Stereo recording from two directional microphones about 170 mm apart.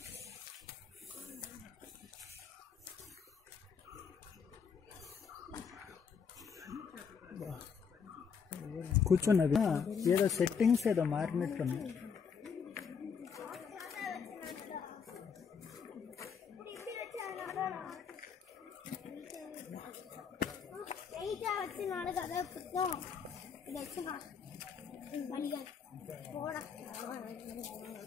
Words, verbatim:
కూర్చున్నది ఏదో సెట్టింగ్స్ ఏదో మారినట్లున్నాయి.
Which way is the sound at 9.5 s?
Centre (ahead or behind).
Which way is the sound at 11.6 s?
20° left (ahead or behind).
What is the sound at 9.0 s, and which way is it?
Speech, 15° right (ahead or behind).